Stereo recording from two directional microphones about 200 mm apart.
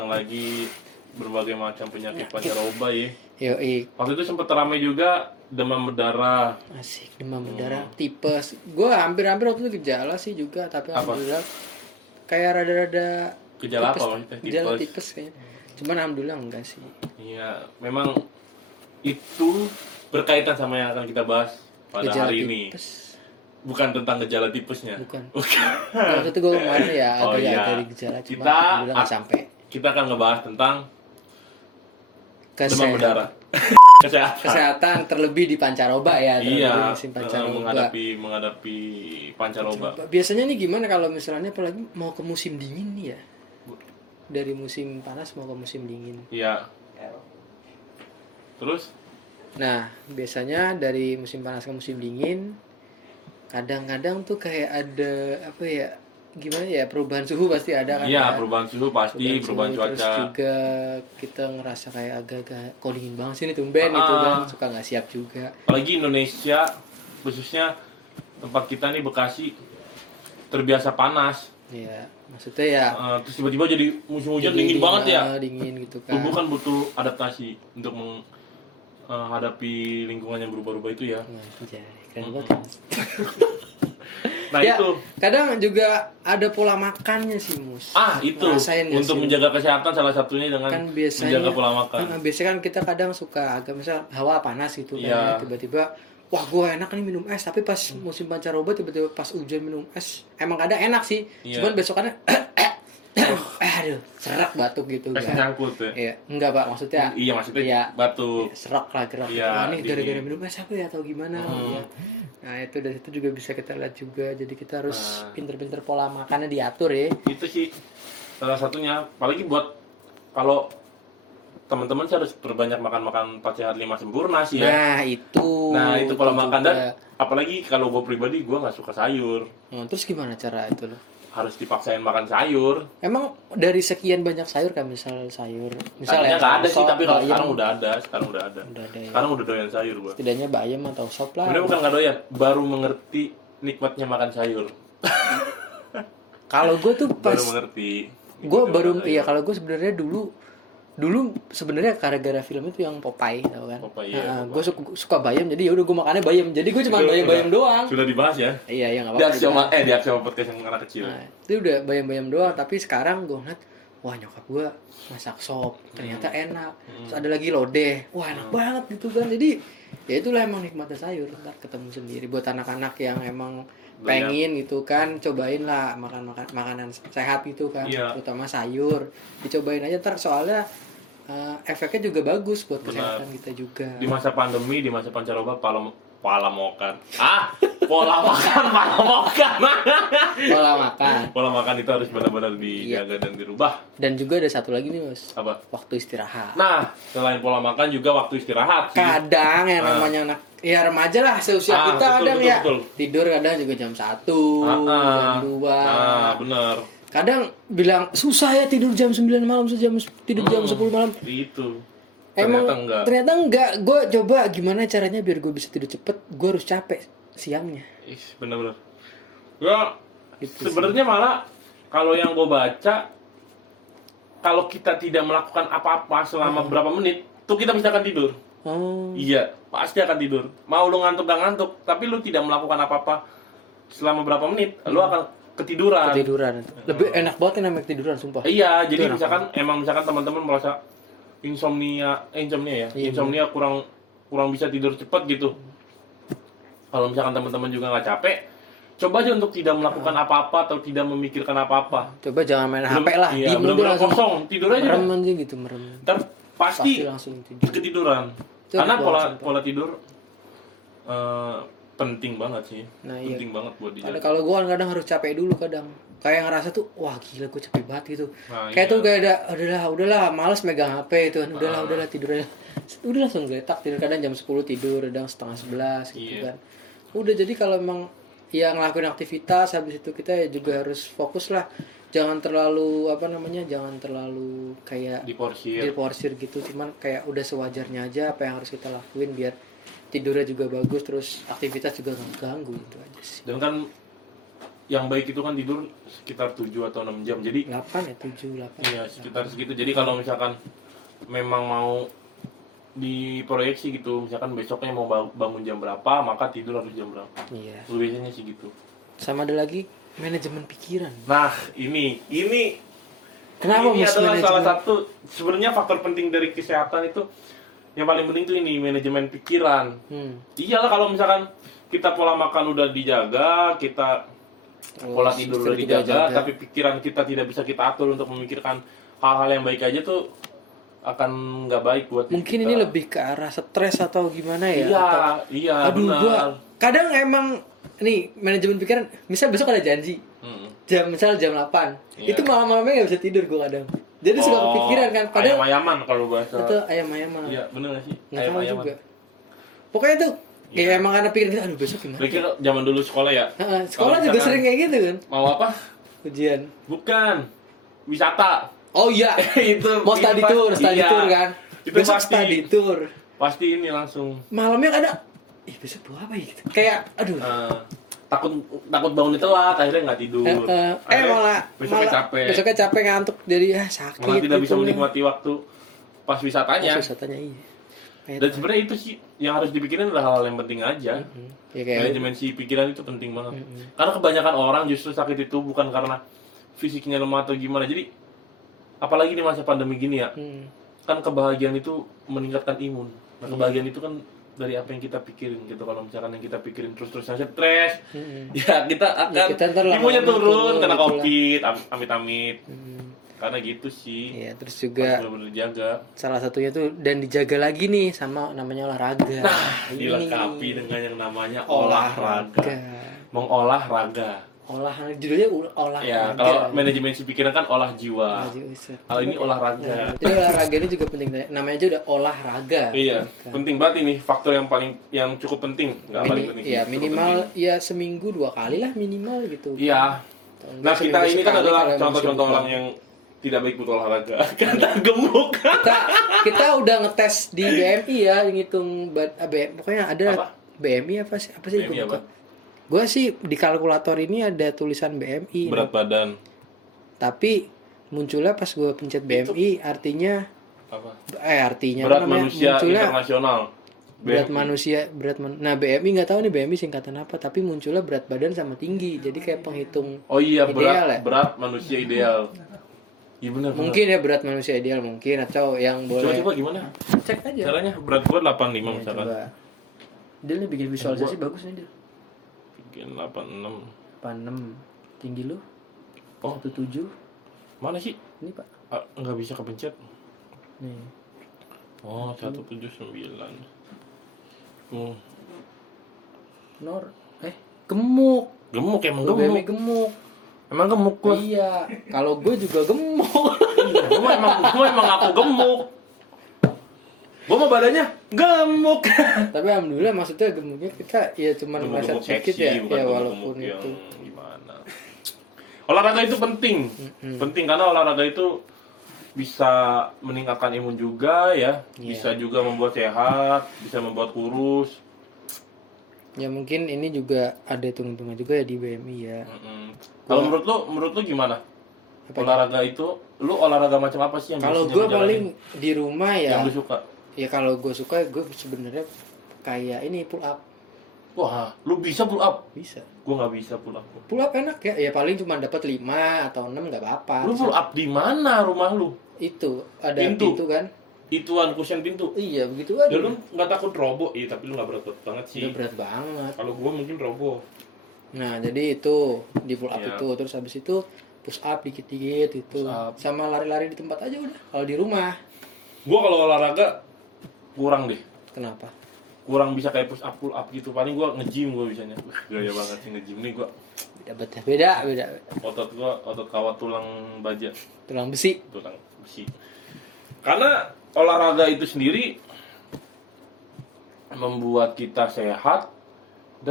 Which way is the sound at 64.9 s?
45° right (ahead or behind).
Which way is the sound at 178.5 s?
45° right (ahead or behind).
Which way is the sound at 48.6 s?
25° right (ahead or behind).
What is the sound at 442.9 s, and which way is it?
Speech, 40° right (ahead or behind).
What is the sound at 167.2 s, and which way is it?
Speech, 45° right (ahead or behind).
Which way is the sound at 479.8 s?
40° right (ahead or behind).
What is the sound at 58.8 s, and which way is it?
Speech, 25° right (ahead or behind).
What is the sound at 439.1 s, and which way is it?
Speech, 45° right (ahead or behind).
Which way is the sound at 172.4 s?
45° right (ahead or behind).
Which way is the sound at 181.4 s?
45° right (ahead or behind).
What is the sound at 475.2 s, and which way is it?
Speech, 10° right (ahead or behind).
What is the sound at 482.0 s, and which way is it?
Speech, 30° right (ahead or behind).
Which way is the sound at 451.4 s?
40° right (ahead or behind).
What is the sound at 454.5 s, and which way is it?
Speech, 35° right (ahead or behind).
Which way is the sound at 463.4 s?
25° right (ahead or behind).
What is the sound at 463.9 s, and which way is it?
Speech, 45° right (ahead or behind).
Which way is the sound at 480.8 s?
15° right (ahead or behind).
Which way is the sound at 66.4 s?
25° right (ahead or behind).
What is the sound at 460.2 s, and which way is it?
A man's voice, 15° right (ahead or behind).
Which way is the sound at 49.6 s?
45° right (ahead or behind).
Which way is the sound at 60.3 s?
40° right (ahead or behind).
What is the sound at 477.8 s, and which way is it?
Speech, 35° right (ahead or behind).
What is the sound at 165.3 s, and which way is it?
Speech, 50° right (ahead or behind).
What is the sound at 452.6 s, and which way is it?
A man's voice, 10° right (ahead or behind).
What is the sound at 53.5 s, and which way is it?
Speech, 45° right (ahead or behind).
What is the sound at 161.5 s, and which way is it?
Speech, 45° right (ahead or behind).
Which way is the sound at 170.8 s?
45° right (ahead or behind).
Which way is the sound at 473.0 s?
40° right (ahead or behind).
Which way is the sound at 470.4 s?
15° right (ahead or behind).